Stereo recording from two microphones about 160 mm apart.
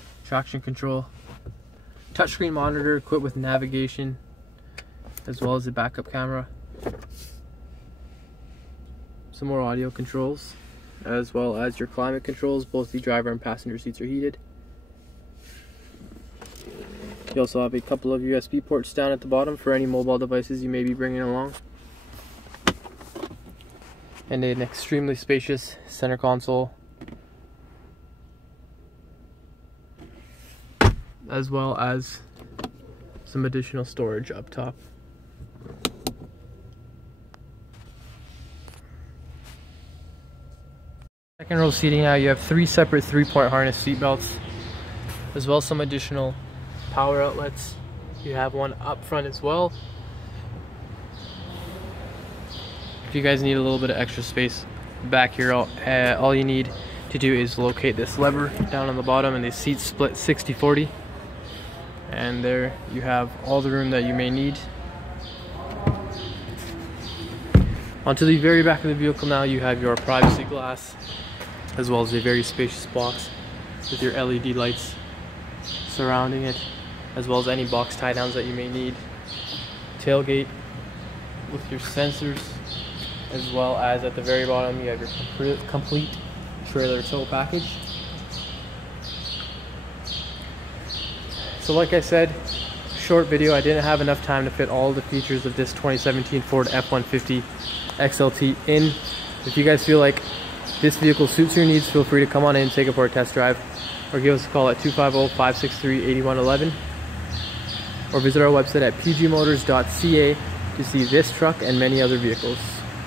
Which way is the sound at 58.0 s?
15° left (ahead or behind).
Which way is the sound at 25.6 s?
25° right (ahead or behind).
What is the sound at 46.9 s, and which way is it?
Speech, 15° left (ahead or behind).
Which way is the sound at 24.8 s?
5° left (ahead or behind).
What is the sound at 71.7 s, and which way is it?
Speech, centre (ahead or behind).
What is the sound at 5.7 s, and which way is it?
Speech, 15° right (ahead or behind).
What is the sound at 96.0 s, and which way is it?
Speech, 10° right (ahead or behind).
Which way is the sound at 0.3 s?
15° right (ahead or behind).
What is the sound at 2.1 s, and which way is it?
Speech, 25° right (ahead or behind).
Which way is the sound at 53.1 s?
Centre (ahead or behind).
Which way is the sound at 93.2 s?
10° right (ahead or behind).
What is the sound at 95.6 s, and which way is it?
Speech, 20° right (ahead or behind).